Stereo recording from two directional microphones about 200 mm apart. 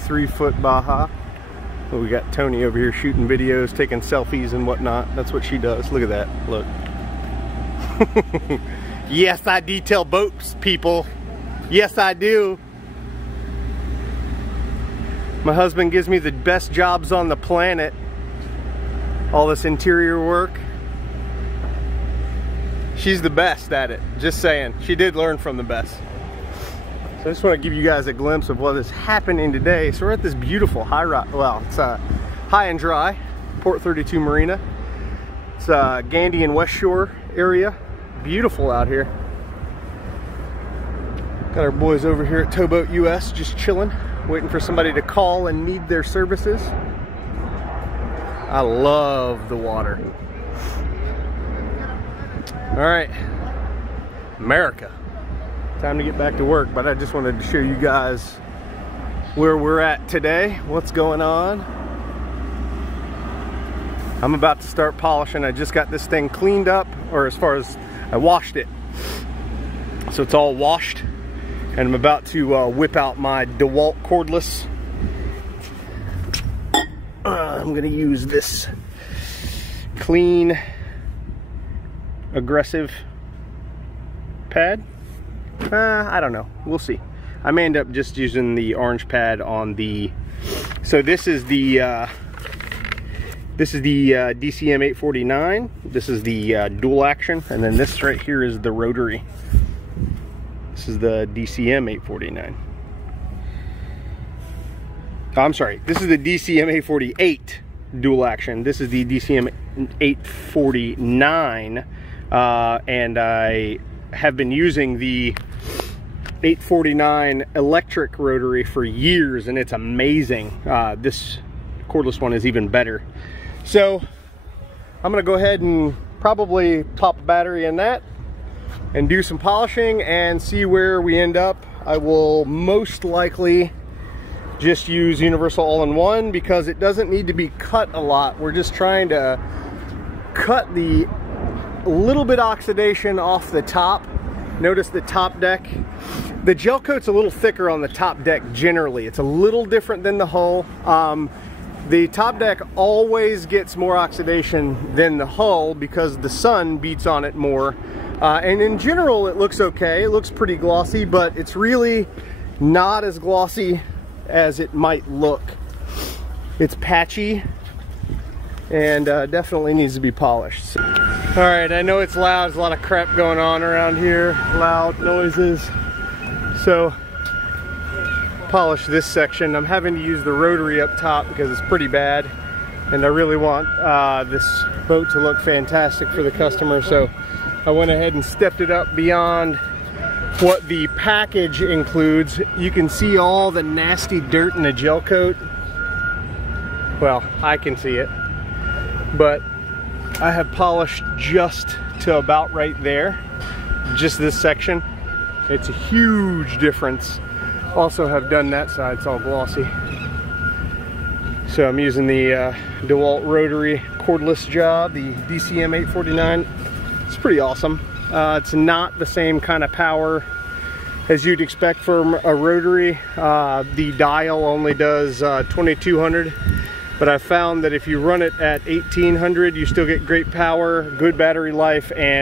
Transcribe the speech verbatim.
Three foot Baja. We got Tony over here shooting videos, taking selfies and whatnot. That's what she does. Look at that. Look. Yes, I detail boats, people. Yes, I do. My husband gives me the best jobs on the planet. All this interior work. She's the best at it. Just saying. She did learn from the best. So I just want to give you guys a glimpse of what is happening today. So we're at this beautiful high rock, well, it's uh, high and dry, Port thirty-two Marina. It's uh, Gandy and West Shore area. Beautiful out here. Got our boys over here at Towboat U S just chilling, waiting for somebody to call and need their services. I love the water. All right, America. Time to get back to work, but I just wanted to show you guys where we're at today, what's going on. I'm about to start polishing. I just got this thing cleaned up, or as far as I washed it. So it's all washed, and I'm about to uh, whip out my DeWalt cordless. Uh, I'm gonna use this clean, aggressive pad. Uh, I don't know. We'll see. I may end up just using the orange pad on the. So this is the uh, this is the uh, D C M eight forty-nine. This is the uh, dual action, and then this right here is the rotary. This is the D C M eight forty-nine. Oh, I'm sorry. This is the D C M eight forty-eight dual action. This is the D C M eight forty-nine, uh, and I have been using the eight forty-nine electric rotary for years, and it's amazing. Uh, this cordless one is even better. So I'm gonna go ahead and probably pop a battery in that and do some polishing and see where we end up. I will most likely just use Universal All-in-One because it doesn't need to be cut a lot. We're just trying to cut the little bit oxidation off the top. Notice the top deck. The gel coat's a little thicker on the top deck generally. It's a little different than the hull. Um, the top deck always gets more oxidation than the hull because the sun beats on it more. Uh, and in general, it looks okay. It looks pretty glossy, but it's really not as glossy as it might look. It's patchy and uh, definitely needs to be polished. So. All right, I know it's loud. There's a lot of crap going on around here. Loud noises. So, polish this section. I'm having to use the rotary up top because it's pretty bad. And I really want uh, this boat to look fantastic for the customer. So, I went ahead and stepped it up beyond what the package includes. You can see all the nasty dirt in the gel coat. Well, I can see it. But I have polished just to about right there, just this section. It's a huge difference. Also have done that side, it's all glossy. So I'm using the uh, DeWalt rotary cordless job, the D C M eight forty-nine. It's pretty awesome. Uh, it's not the same kind of power as you'd expect from a rotary. Uh, the dial only does uh, twenty-two hundred. But I found that if you run it at eighteen hundred, you still get great power, good battery life, and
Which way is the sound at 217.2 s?
Centre (ahead or behind).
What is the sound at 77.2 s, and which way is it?
Speech, 20° left (ahead or behind).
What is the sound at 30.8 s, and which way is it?
Speech, 15° left (ahead or behind).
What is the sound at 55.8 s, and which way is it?
Speech, 20° left (ahead or behind).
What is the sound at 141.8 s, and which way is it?
Speech, 5° left (ahead or behind).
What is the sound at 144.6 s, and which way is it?
Speech, 5° left (ahead or behind).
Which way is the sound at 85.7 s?
15° left (ahead or behind).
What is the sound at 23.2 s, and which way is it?
Speech, centre (ahead or behind).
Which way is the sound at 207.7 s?
10° right (ahead or behind).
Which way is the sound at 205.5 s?
25° right (ahead or behind).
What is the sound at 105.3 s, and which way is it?
Speech, centre (ahead or behind).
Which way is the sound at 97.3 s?
20° left (ahead or behind).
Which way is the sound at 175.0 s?
30° left (ahead or behind).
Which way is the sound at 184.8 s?
20° right (ahead or behind).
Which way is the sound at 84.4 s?
5° right (ahead or behind).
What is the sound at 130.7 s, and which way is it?
Speech, 10° left (ahead or behind).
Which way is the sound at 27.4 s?
20° left (ahead or behind).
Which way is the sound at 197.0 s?
10° right (ahead or behind).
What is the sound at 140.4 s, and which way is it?
Speech, 10° left (ahead or behind).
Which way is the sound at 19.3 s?
10° left (ahead or behind).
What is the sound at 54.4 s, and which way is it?
Speech, centre (ahead or behind).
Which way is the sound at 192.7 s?
20° right (ahead or behind).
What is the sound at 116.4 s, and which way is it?
Speech, 10° left (ahead or behind).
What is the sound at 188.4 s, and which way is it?
Speech, centre (ahead or behind).